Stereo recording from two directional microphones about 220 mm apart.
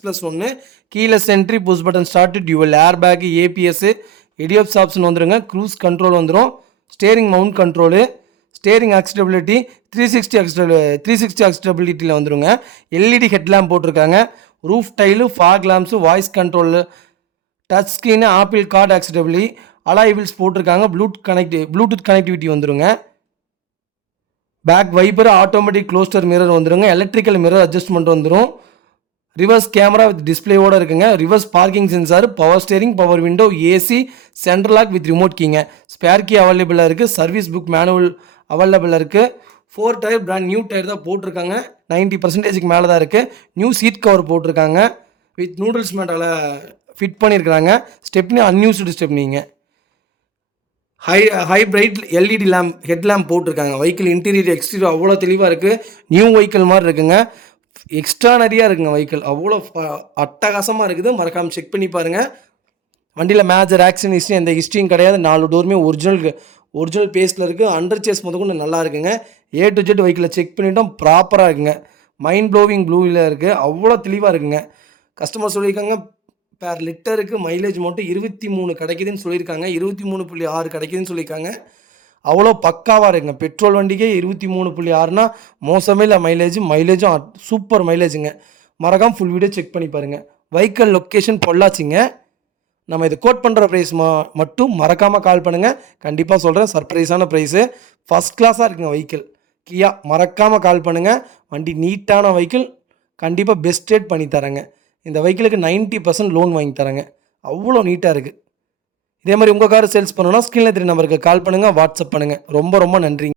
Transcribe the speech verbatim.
Plus ஒன்று கீழே sentry push button start dual air bag ABS இடியோப்ஸ் option வந்துடுங்க. Cruise control வந்துடும். Steering mount control steering ஆக்சிடபிலிட்டி three sixty ஆக்சிடபிள் three sixty ஆக்சிடபிலிட்டியில் வந்துடுங்க. LED headlamp போட்டிருக்காங்க. Roof tile fog lamps voice control touch screen apple card ஆக்சிடபிளி alloy wheels போட்டிருக்காங்க. Bluetooth connect Bluetooth connectivity வந்துடுங்க. Back wiper automatic cloister mirror வந்துடுங்க. Electrical mirror adjustment வந்துடும். Reverse camera with டிஸ்பிளேவோடு இருக்குங்க. Reverse parking sensor power steering power window AC central lock with remote கீங்க. Spare key அவைலபிளாக இருக்குது. Service book manual அவைலபிளாக இருக்குது. Four tyre brand new tyre தான் போட்டிருக்காங்க. Ninety பர்சன்டேஜுக்கு மேலே தான் இருக்குது. நியூ சீட் கவர் போட்டிருக்காங்க. வித் நூடுல்ஸ் மேட்டால் ஃபிட் பண்ணியிருக்கிறாங்க. Stepney unused ஸ்டெப்னிங்க. High high bright LED lamp head lamp போட்டிருக்காங்க. வெஹிக்கிள் இன்டீரியர் எக்ஸ்டீரியர் அவ்வளோ தெளிவாக இருக்குது. நியூ வெஹிக்கிள் மாதிரி இருக்குங்க. எக்ஸ்ட்ரா நிறையா இருக்குங்க. வெஹிக்கிள் அவ்வளோ அட்டகாசமாக இருக்குது. மறக்காமல் செக் பண்ணி பாருங்கள். வண்டியில் மேஜர் ஆக்சிடென்ட் ஹிஸ்ட்ரி எந்த ஹிஸ்ட்ரியும் கிடையாது. நாலு டோருமே ஒரிஜினல் ஒரிஜினல் பேஸில் இருக்குது. அண்டர் சேஸ் முதல் கொண்டு நல்லா இருக்குங்க. ஏ டு ஜெட் வெஹிக்கிளை செக் பண்ணிட்டோம். ப்ராப்பராக இருக்குங்க. மைண்ட் ப்ளோவிங் ப்ளூவில் இருக்குது. அவ்வளோ தெளிவாக இருக்குங்க. கஸ்டமர் சொல்லியிருக்காங்க பேர் லிட்டருக்கு மைலேஜ் மட்டும் இருபத்தி மூணு கிடைக்குதுன்னு சொல்லியிருக்காங்க. இருபத்தி மூணு புள்ளி ஆறு கிடைக்குதுன்னு சொல்லியிருக்காங்க. அவ்வளோ பக்காவாக இருக்குங்க. பெட்ரோல் வண்டிக்கே இருபத்தி மூணு புள்ளி ஆறுனா மோசமே இல்லை. Mileage மைலேஜும் super மைலேஜுங்க. மறக்காமல் ஃபுல் வீடியோ செக் பண்ணி பாருங்கள். Vehicle location பொள்ளாச்சிங்க. நம்ம இது கோட் பண்ணுற ப்ரைஸ் மா மட்டும் மறக்காமல் கால் பண்ணுங்கள். கண்டிப்பாக சொல்கிறேன் சர்ப்ரைஸான ப்ரைஸு. ஃபஸ்ட் கிளாஸாக இருக்குங்க வெஹிக்கிள். கியா மறக்காமல் கால் பண்ணுங்கள். வண்டி நீட்டான வெஹிக்கிள். கண்டிப்பாக பெஸ்ட் ரேட் பண்ணி தரேங்க. இந்த வெஹிக்கிளுக்கு நைன்ட்டி பர்சன்ட் லோன் வாங்கி தரேங்க. அவ்வளோ நீட்டாக இருக்குது. இதே மாதிரி உங்கள் கார் சேல்ஸ் பண்ணணும்னா ஸ்க்ரீனில் தெரிய நம்பருக்கு கால் பண்ணுங்கள், வாட்ஸ்அப் பண்ணுங்கள். ரொம்ப ரொம்ப நன்றிங்க.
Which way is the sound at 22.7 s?
50° right (ahead or behind).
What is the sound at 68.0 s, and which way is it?
A man's voice, 35° right (ahead or behind).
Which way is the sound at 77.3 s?
45° right (ahead or behind).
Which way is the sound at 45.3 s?
50° right (ahead or behind).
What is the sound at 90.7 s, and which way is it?
Speech, 45° right (ahead or behind).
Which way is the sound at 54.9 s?
45° right (ahead or behind).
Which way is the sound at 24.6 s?
50° right (ahead or behind).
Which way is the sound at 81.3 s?
40° right (ahead or behind).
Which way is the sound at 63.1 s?
40° right (ahead or behind).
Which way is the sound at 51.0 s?
50° right (ahead or behind).